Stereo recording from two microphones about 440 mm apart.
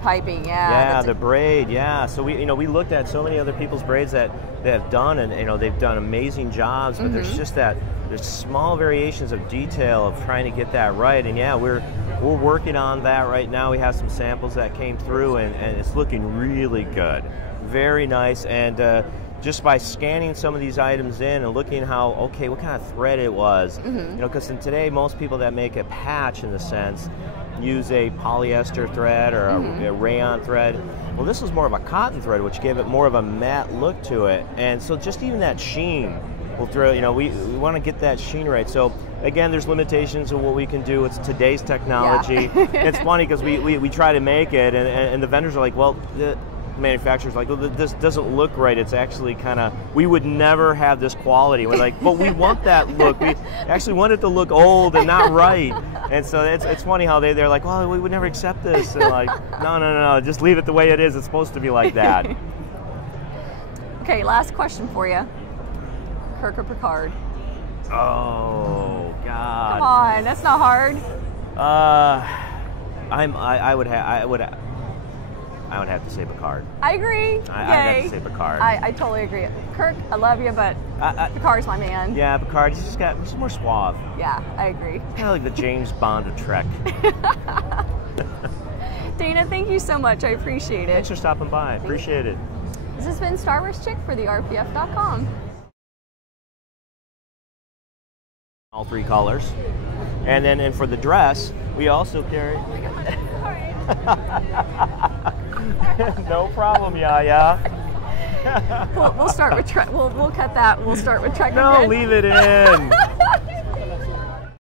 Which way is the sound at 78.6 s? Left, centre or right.
Right.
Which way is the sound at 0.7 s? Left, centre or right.
Left.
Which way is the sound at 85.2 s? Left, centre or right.
Left.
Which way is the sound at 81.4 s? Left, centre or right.
Right.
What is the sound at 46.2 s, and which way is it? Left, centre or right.
Speech, left.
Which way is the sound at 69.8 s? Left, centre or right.
Right.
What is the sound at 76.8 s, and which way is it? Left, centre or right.
A woman's voice, right.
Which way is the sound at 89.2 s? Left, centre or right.
Right.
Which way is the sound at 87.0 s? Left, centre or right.
Right.